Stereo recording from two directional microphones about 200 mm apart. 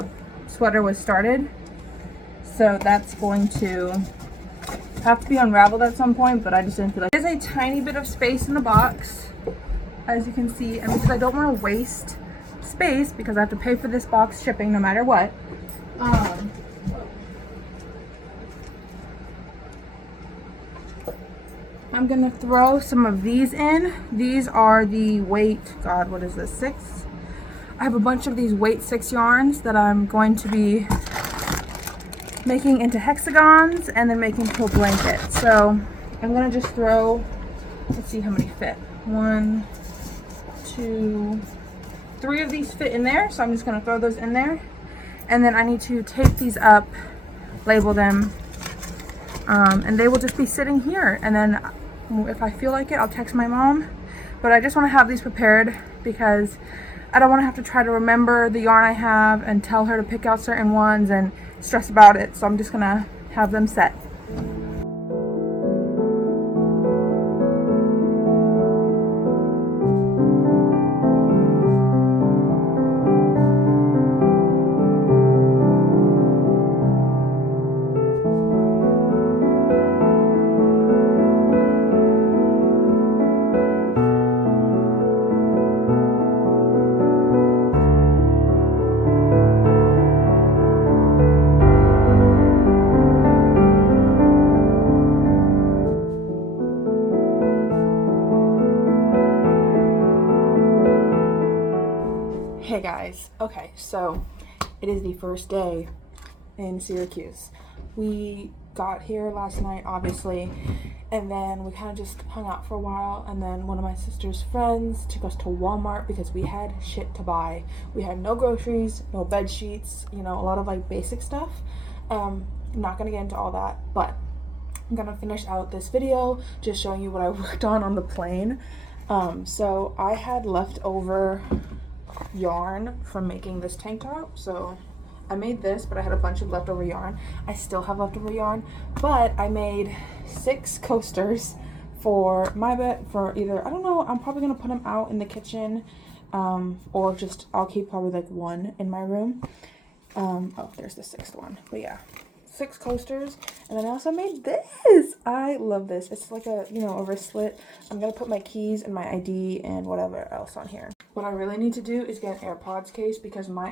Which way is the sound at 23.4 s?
Centre (ahead or behind).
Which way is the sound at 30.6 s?
Centre (ahead or behind).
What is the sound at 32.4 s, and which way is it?
A woman's voice, centre (ahead or behind).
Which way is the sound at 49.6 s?
10° right (ahead or behind).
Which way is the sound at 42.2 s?
Centre (ahead or behind).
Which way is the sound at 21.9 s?
25° right (ahead or behind).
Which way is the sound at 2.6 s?
Centre (ahead or behind).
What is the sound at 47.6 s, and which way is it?
Speech, 5° right (ahead or behind).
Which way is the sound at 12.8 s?
5° right (ahead or behind).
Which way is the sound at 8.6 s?
15° right (ahead or behind).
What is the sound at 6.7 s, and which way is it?
A woman's voice, centre (ahead or behind).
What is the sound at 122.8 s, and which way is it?
A woman's voice, 5° right (ahead or behind).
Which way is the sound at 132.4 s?
5° right (ahead or behind).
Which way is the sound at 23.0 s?
10° right (ahead or behind).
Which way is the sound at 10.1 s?
10° right (ahead or behind).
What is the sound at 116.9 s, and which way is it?
A woman's voice, 5° right (ahead or behind).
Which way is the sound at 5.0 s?
5° left (ahead or behind).